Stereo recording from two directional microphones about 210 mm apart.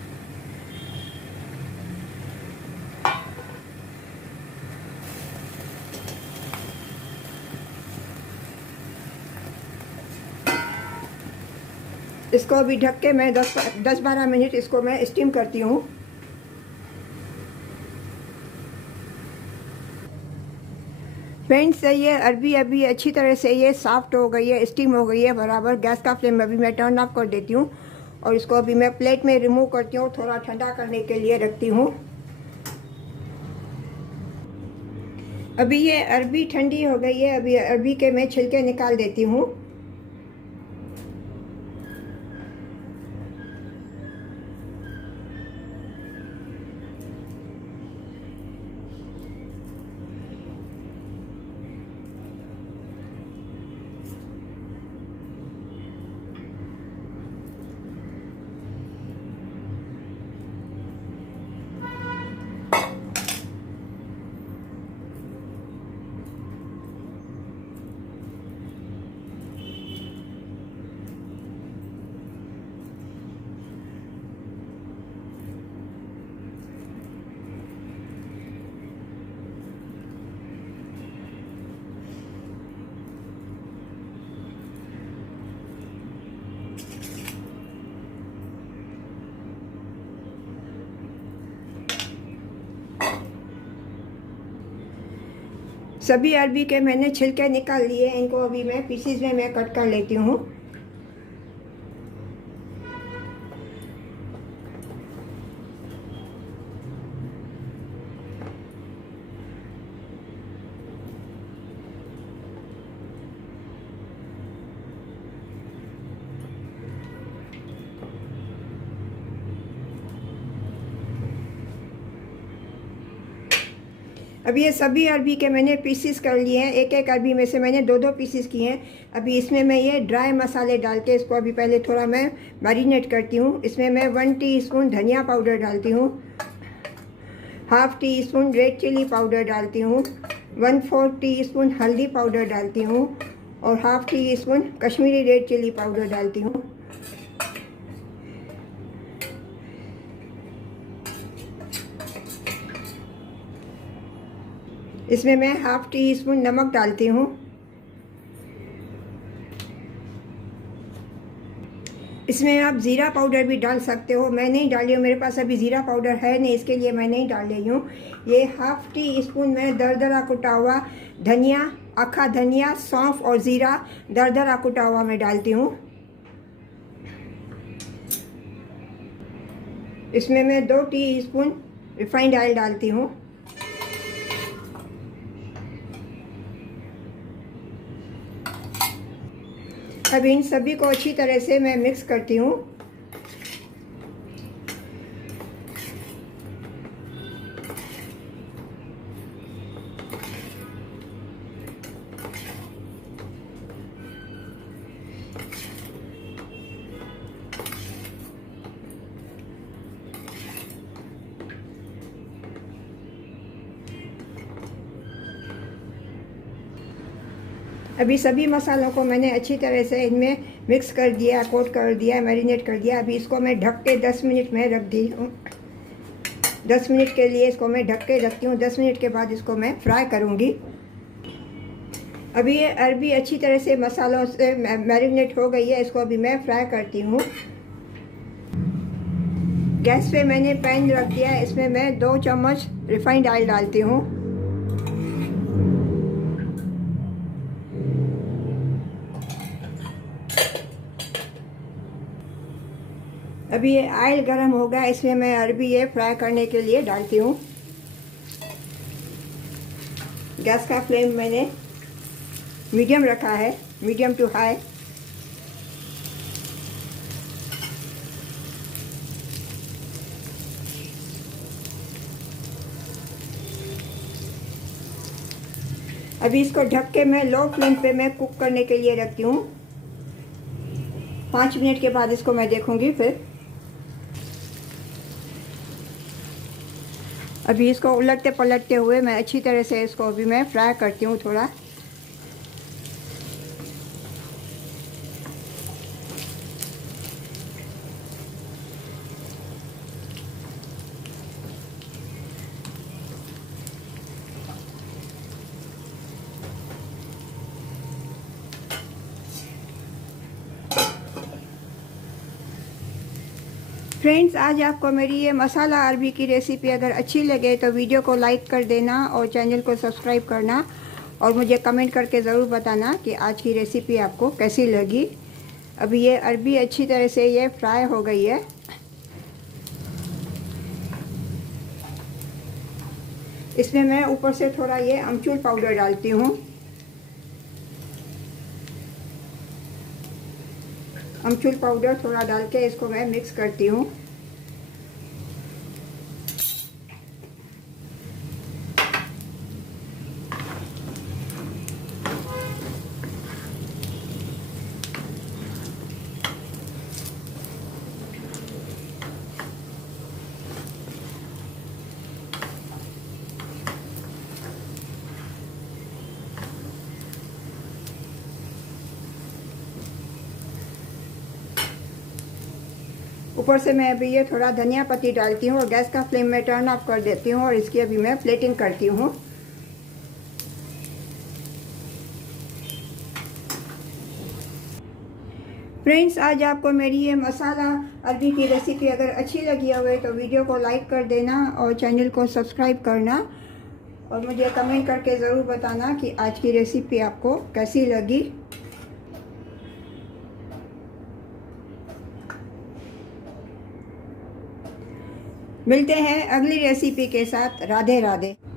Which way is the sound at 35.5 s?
45° left (ahead or behind).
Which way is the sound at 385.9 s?
45° left (ahead or behind).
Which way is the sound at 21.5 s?
50° left (ahead or behind).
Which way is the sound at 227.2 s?
45° left (ahead or behind).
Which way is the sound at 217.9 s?
45° left (ahead or behind).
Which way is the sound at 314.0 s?
40° left (ahead or behind).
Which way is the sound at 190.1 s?
45° left (ahead or behind).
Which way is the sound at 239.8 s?
45° left (ahead or behind).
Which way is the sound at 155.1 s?
45° left (ahead or behind).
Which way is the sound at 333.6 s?
40° left (ahead or behind).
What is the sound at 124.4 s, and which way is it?
A woman's voice, 45° left (ahead or behind).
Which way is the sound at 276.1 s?
35° left (ahead or behind).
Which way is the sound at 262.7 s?
40° left (ahead or behind).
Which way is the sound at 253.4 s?
35° left (ahead or behind).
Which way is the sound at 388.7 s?
50° left (ahead or behind).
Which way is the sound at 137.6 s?
45° left (ahead or behind).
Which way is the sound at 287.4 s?
50° left (ahead or behind).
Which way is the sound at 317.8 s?
45° left (ahead or behind).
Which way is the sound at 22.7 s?
50° left (ahead or behind).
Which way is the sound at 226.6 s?
45° left (ahead or behind).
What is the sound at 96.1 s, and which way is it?
A woman's voice, 45° left (ahead or behind).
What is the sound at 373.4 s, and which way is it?
A woman's voice, 35° left (ahead or behind).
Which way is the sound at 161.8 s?
45° left (ahead or behind).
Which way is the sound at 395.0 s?
45° left (ahead or behind).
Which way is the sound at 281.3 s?
25° left (ahead or behind).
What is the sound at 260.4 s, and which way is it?
A woman's voice, 30° left (ahead or behind).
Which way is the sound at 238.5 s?
Centre (ahead or behind).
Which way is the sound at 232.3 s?
50° left (ahead or behind).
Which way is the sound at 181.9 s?
50° left (ahead or behind).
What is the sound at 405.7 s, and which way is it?
A woman's voice, 30° left (ahead or behind).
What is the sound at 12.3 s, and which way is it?
A woman's voice, 35° left (ahead or behind).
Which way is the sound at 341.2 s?
45° left (ahead or behind).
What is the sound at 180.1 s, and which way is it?
A woman's voice, 50° left (ahead or behind).